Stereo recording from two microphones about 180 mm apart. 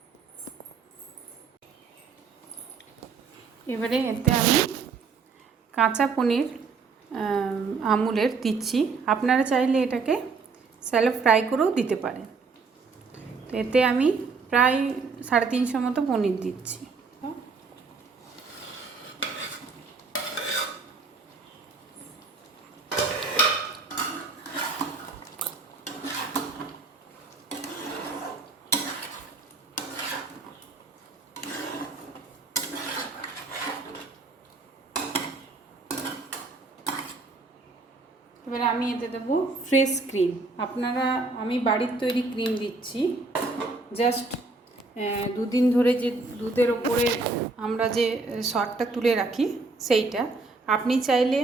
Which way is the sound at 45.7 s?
5° left (ahead or behind).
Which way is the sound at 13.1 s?
5° right (ahead or behind).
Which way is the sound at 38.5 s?
50° left (ahead or behind).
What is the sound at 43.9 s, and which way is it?
A woman's voice, 35° left (ahead or behind).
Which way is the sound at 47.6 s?
Centre (ahead or behind).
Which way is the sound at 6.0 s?
Centre (ahead or behind).